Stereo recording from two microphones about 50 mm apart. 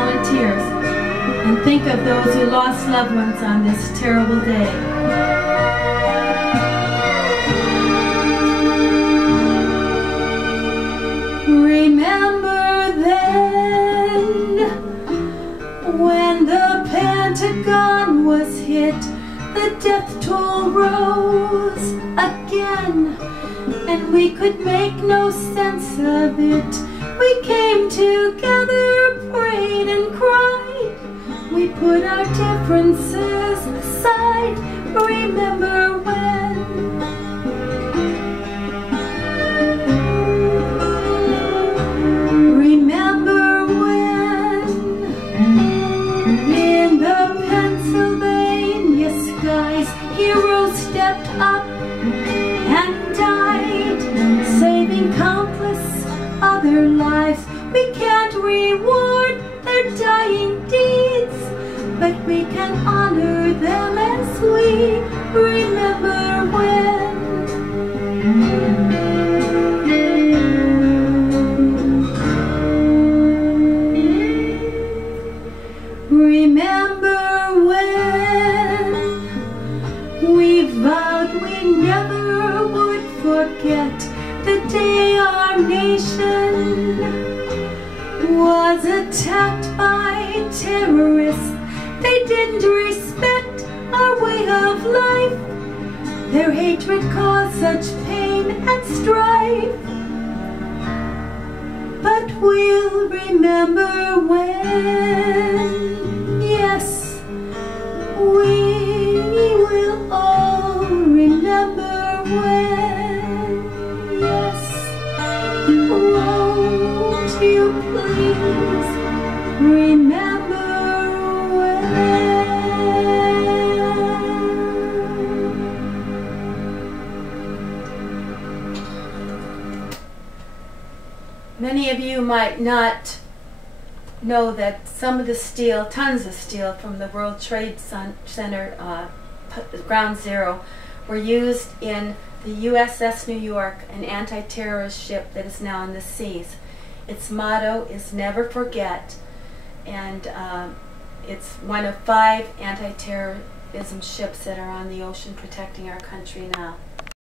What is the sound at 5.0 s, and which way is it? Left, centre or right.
Music, centre.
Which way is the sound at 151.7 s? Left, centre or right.
Centre.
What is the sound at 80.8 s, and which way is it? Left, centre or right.
Music, centre.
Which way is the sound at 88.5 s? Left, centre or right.
Centre.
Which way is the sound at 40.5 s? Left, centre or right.
Centre.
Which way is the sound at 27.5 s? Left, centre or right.
Centre.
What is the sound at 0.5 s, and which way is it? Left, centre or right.
Music, centre.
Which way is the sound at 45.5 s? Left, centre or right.
Centre.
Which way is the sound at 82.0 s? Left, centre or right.
Centre.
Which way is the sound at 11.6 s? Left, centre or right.
Centre.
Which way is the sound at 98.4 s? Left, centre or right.
Centre.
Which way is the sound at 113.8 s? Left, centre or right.
Centre.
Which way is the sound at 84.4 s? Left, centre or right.
Centre.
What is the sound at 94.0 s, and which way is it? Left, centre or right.
Music, centre.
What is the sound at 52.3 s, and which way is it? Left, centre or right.
Music, centre.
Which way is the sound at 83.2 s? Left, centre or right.
Centre.